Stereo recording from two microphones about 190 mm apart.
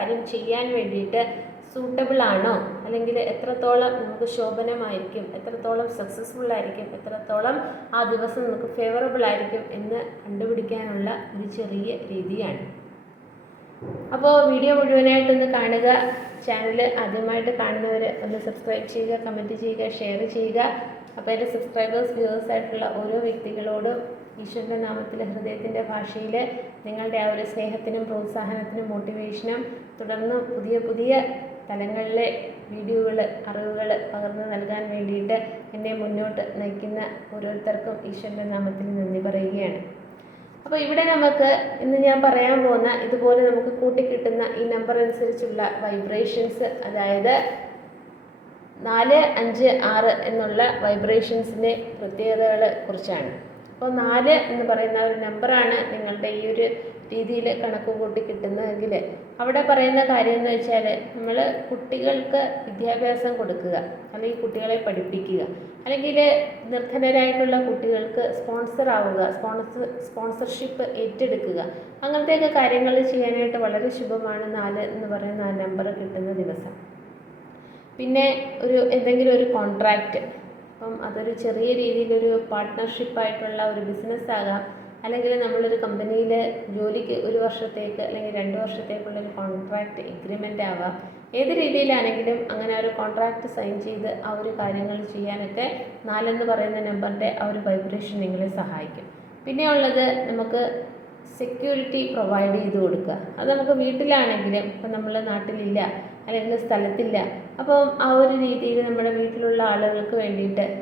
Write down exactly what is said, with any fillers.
കാര്യം ചെയ്യാൻ വേണ്ടിയിട്ട് സൂട്ടബിൾ ആണോ, അല്ലെങ്കിൽ എത്രത്തോളം നമുക്ക് ശോഭനമായിരിക്കും, എത്രത്തോളം സക്സസ്ഫുൾ ആയിരിക്കും, എത്രത്തോളം ആ ദിവസം നമുക്ക് ഫേവറബിൾ ആയിരിക്കും എന്ന് കണ്ടുപിടിക്കാനുള്ള ഒരു ചെറിയ രീതിയാണ്. അപ്പോൾ വീഡിയോ മുഴുവനായിട്ടൊന്ന് കാണുക. ചാനൽ ആദ്യമായിട്ട് കാണുന്നവർ ഒന്ന് സബ്സ്ക്രൈബ് ചെയ്യുക, കമൻറ്റ് ചെയ്യുക, ഷെയർ ചെയ്യുക. അപ്പോൾ എൻ്റെ സബ്സ്ക്രൈബേഴ്സ് വ്യൂവേഴ്സ് ആയിട്ടുള്ള ഓരോ വ്യക്തികളോടും ഈശ്വരൻ്റെ നാമത്തിൽ ഹൃദയത്തിൻ്റെ ഭാഷയിൽ നിങ്ങളുടെ ആ ഒരു സ്നേഹത്തിനും പ്രോത്സാഹനത്തിനും മോട്ടിവേഷനും തുടർന്ന് പുതിയ പുതിയ തലങ്ങളിലെ വീഡിയോകൾ അറിവുകൾ പകർന്നു നൽകാൻ വേണ്ടിയിട്ട് എന്നെ മുന്നോട്ട് നയിക്കുന്ന ഓരോരുത്തർക്കും ഈശ്വരൻ്റെ നാമത്തിൽ നന്ദി പറയുകയാണ്. അപ്പോൾ ഇവിടെ നമുക്ക് ഇന്ന് ഞാൻ പറയാൻ പോകുന്ന ഇതുപോലെ നമുക്ക് കൂട്ടിക്കിട്ടുന്ന ഈ നമ്പർ അനുസരിച്ചുള്ള വൈബ്രേഷൻസ്, അതായത് നാല് അഞ്ച് ആറ് എന്നുള്ള വൈബ്രേഷൻസിൻ്റെ പ്രത്യേകതകളെ കുറിച്ചാണ്. അപ്പോൾ നാല് എന്ന് പറയുന്ന ഒരു നമ്പറാണ് നിങ്ങളുടെ ഈ ഒരു രീതിയിൽ കണക്ക് കൂട്ടി കിട്ടുന്നതെങ്കിൽ അവിടെ പറയുന്ന കാര്യം എന്ന് വെച്ചാൽ നമ്മൾ കുട്ടികൾക്ക് വിദ്യാഭ്യാസം കൊടുക്കുക, അല്ലെങ്കിൽ കുട്ടികളെ പഠിപ്പിക്കുക, അല്ലെങ്കിൽ നിർധനരായിട്ടുള്ള കുട്ടികൾക്ക് സ്പോൺസർ ആവുക, സ്പോൺസർ സ്പോൺസർഷിപ്പ് ഏറ്റെടുക്കുക, അങ്ങനത്തെയൊക്കെ കാര്യങ്ങൾ ചെയ്യാനായിട്ട് വളരെ ശുഭമാണ് നാല് എന്ന് പറയുന്ന ആ നമ്പർ കിട്ടുന്ന ദിവസം. പിന്നെ ഒരു എന്തെങ്കിലും ഒരു കോൺട്രാക്റ്റ്, അപ്പം അതൊരു ചെറിയ രീതിയിലൊരു പാർട്ട്ണർഷിപ്പായിട്ടുള്ള ഒരു ബിസിനസ് ആകാം, അല്ലെങ്കിൽ നമ്മളൊരു കമ്പനിയിൽ ജോലിക്ക് ഒരു വർഷത്തേക്ക് അല്ലെങ്കിൽ രണ്ട് വർഷത്തേക്കുള്ളൊരു കോൺട്രാക്റ്റ് എഗ്രിമെൻ്റ് ആവാം. ഏത് രീതിയിലാണെങ്കിലും അങ്ങനെ ഒരു കോൺട്രാക്റ്റ് സൈൻ ചെയ്ത് ആ ഒരു കാര്യങ്ങൾ ചെയ്യാനൊക്കെ നാലെന്ന് പറയുന്ന നമ്പറിൻ്റെ ആ ഒരു വൈബ്രേഷൻ നിങ്ങളെ സഹായിക്കും. പിന്നെ ഉള്ളത് നമുക്ക് സെക്യൂരിറ്റി പ്രൊവൈഡ് ചെയ്ത് കൊടുക്കുക. അത് നമുക്ക് വീട്ടിലാണെങ്കിലും ഇപ്പം നമ്മൾ നാട്ടിലില്ല അല്ലെങ്കിൽ സ്ഥലത്തില്ല, അപ്പം ആ ഒരു രീതിയിൽ നമ്മുടെ വീട്ടിലുള്ള ആളുകൾക്ക് വേണ്ടിയിട്ട്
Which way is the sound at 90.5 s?
15° left (ahead or behind).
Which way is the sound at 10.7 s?
10° left (ahead or behind).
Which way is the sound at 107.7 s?
15° left (ahead or behind).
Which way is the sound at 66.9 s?
15° left (ahead or behind).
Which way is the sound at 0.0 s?
10° left (ahead or behind).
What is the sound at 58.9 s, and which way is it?
A woman's voice, 15° left (ahead or behind).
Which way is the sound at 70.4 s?
15° left (ahead or behind).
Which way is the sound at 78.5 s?
15° left (ahead or behind).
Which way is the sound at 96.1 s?
15° left (ahead or behind).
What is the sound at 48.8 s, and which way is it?
A woman's voice, 15° left (ahead or behind).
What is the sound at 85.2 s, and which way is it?
A woman's voice, 15° left (ahead or behind).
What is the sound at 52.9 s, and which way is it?
A woman's voice, 15° left (ahead or behind).